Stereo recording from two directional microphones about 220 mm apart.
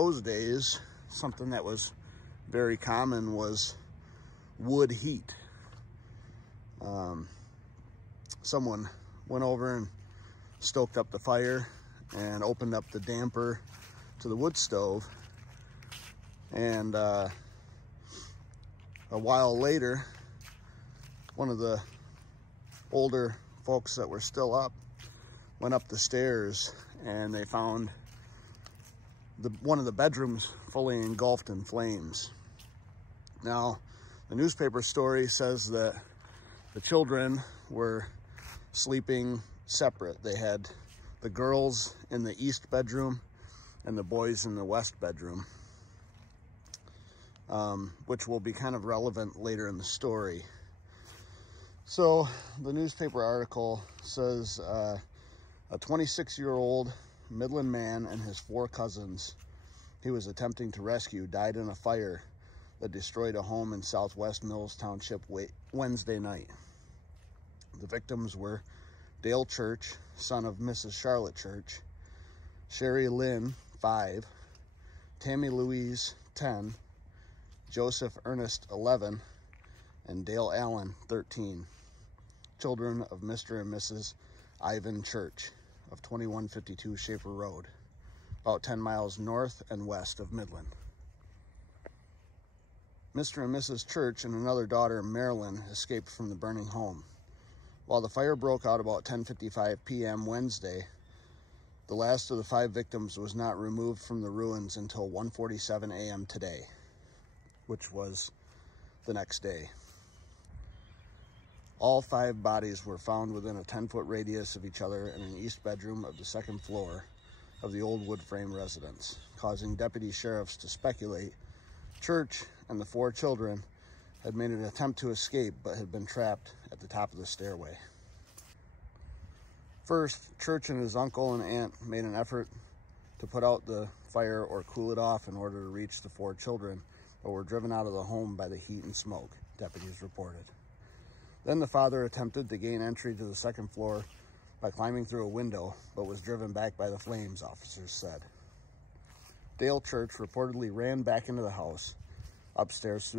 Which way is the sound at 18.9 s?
10° right (ahead or behind).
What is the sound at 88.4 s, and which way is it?
A man's voice, 15° right (ahead or behind).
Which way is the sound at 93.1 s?
15° right (ahead or behind).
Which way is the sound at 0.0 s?
15° right (ahead or behind).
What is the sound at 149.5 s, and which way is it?
Speech, 10° right (ahead or behind).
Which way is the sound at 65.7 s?
10° right (ahead or behind).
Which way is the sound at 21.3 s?
15° right (ahead or behind).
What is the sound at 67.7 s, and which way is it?
Speech, 15° right (ahead or behind).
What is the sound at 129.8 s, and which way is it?
Speech, 10° right (ahead or behind).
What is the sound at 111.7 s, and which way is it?
Speech, 15° right (ahead or behind).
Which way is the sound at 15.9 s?
5° right (ahead or behind).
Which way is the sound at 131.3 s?
10° right (ahead or behind).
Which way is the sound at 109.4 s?
15° right (ahead or behind).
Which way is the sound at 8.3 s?
15° right (ahead or behind).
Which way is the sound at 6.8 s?
15° right (ahead or behind).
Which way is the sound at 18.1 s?
15° right (ahead or behind).